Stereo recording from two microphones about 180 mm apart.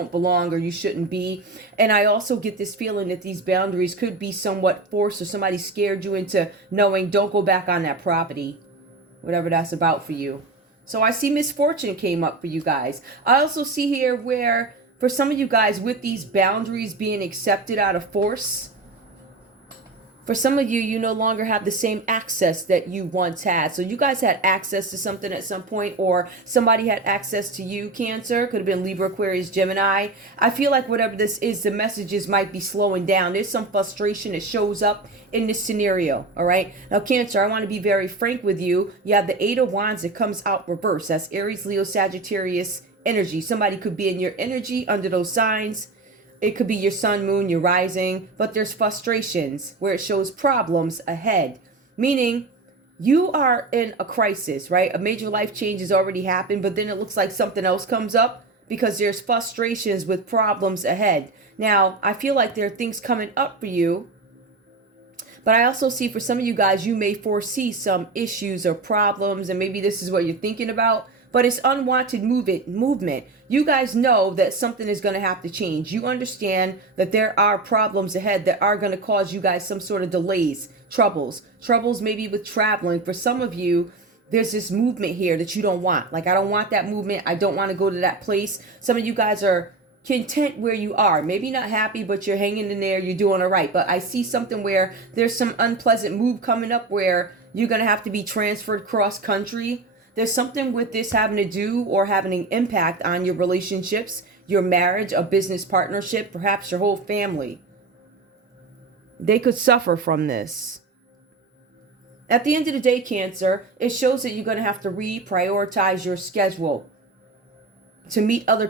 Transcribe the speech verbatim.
belong or you shouldn't be. And I also get this feeling that these boundaries could be somewhat forced, or somebody scared you into knowing don't go back on that property, whatever that's about for you. So I see misfortune came up for you guys. I also see here where for some of you guys with these boundaries being accepted out of force, for some of you, you no longer have the same access that you once had. So you guys had access to something at some point, or somebody had access to you, Cancer. Could have been Libra, Aquarius, Gemini. I feel like whatever this is, the messages might be slowing down. There's some frustration that shows up in this scenario, all right? Now, Cancer, I want to be very frank with you. You have the Eight of Wands that comes out reverse. That's Aries, Leo, Sagittarius energy. Somebody could be in your energy under those signs. It could be your sun, moon, your rising, but there's frustrations where it shows problems ahead, meaning you are in a crisis, right? A major life change has already happened, but then it looks like something else comes up because there's frustrations with problems ahead. Now, I feel like there are things coming up for you, but I also see for some of you guys, you may foresee some issues or problems, and maybe this is what you're thinking about. But it's unwanted movement. movement. You guys know that something is going to have to change. You understand that there are problems ahead that are going to cause you guys some sort of delays, troubles. Troubles maybe with traveling. For some of you, there's this movement here that you don't want. Like, I don't want that movement. I don't want to go to that place. Some of you guys are content where you are. Maybe not happy, but you're hanging in there. You're doing all right. But I see something where there's some unpleasant move coming up where you're going to have to be transferred cross country. There's something with this having to do or having an impact on your relationships, your marriage, a business partnership, perhaps your whole family. They could suffer from this. At the end of the day, Cancer, it shows that you're going to have to reprioritize your schedule to meet other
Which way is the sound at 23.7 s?
50° right (ahead or behind).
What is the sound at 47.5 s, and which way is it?
Speech, 50° right (ahead or behind).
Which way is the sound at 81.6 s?
55° right (ahead or behind).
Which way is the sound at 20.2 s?
45° right (ahead or behind).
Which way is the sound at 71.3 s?
55° right (ahead or behind).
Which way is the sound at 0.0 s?
60° right (ahead or behind).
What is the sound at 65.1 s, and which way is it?
Speech, 50° right (ahead or behind).